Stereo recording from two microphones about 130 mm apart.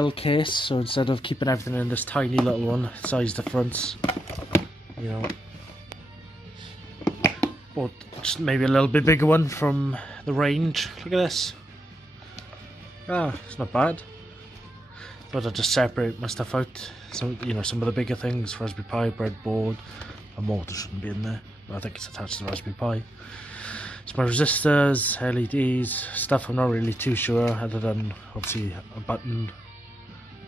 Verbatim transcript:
case, so instead of keeping everything in this tiny little one, size the fronts, you know, but just maybe a little bit bigger one from the range. Look at this. Ah, it's not bad. But I'll just separate my stuff out. So, you know, some of the bigger things, Raspberry Pi, breadboard, a motor shouldn't be in there, but I think it's attached to the Raspberry Pi. It's my resistors, L E Ds, stuff I'm not really too sure, other than obviously a button,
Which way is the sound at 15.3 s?
Centre (ahead or behind).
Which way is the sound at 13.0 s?
10° left (ahead or behind).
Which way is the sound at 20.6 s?
30° left (ahead or behind).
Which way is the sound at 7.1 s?
25° left (ahead or behind).